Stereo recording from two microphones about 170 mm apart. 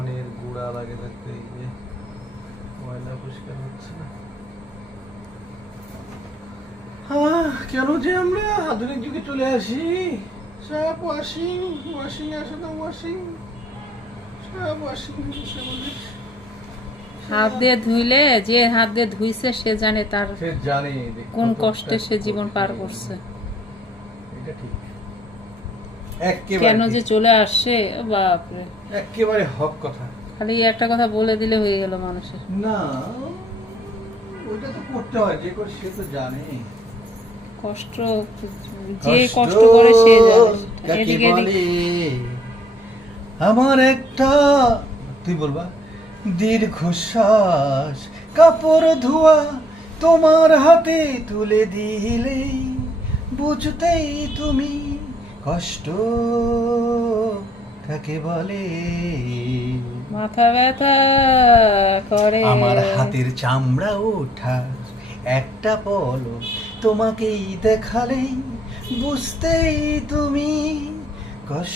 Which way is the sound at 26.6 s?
40° left (ahead or behind).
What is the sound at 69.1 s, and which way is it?
Music, 5° right (ahead or behind).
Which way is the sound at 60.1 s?
35° left (ahead or behind).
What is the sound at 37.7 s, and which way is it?
Speech, 40° left (ahead or behind).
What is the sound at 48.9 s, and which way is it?
Music, 5° right (ahead or behind).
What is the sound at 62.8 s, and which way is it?
Music, centre (ahead or behind).